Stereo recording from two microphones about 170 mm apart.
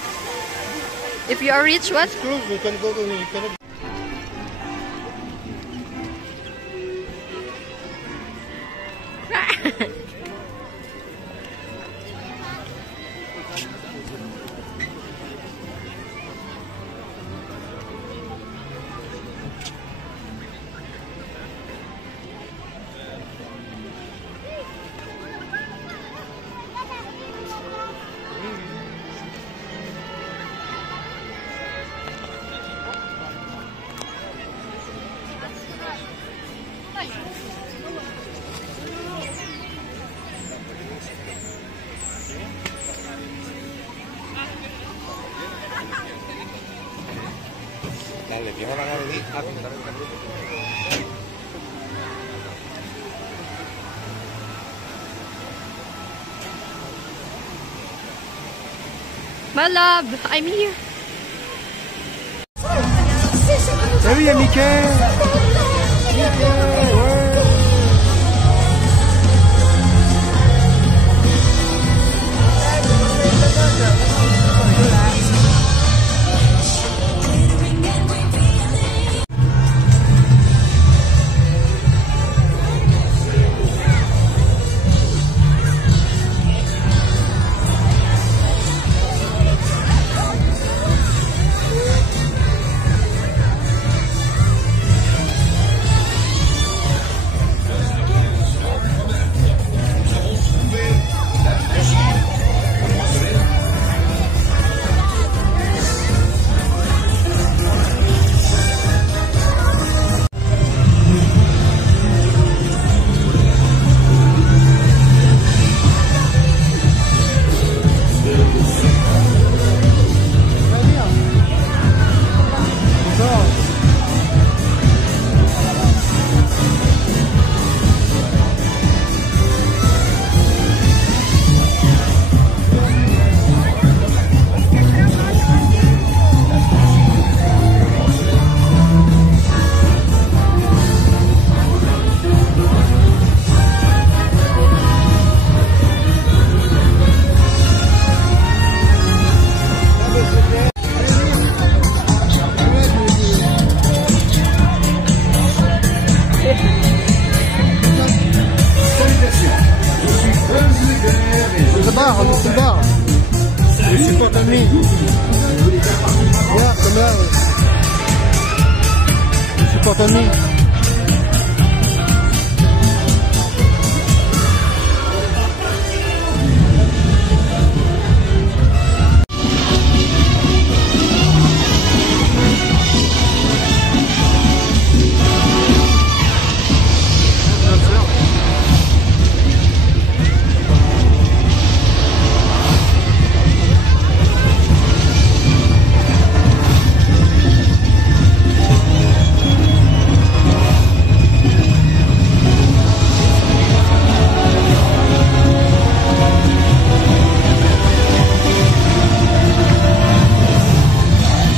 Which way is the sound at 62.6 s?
5° left (ahead or behind).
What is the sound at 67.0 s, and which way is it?
Music, 10° right (ahead or behind).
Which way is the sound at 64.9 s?
5° left (ahead or behind).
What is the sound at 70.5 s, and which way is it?
Music, 10° left (ahead or behind).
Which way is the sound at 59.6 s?
Centre (ahead or behind).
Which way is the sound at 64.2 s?
10° right (ahead or behind).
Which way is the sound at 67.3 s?
10° left (ahead or behind).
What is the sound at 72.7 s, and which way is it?
Music, centre (ahead or behind).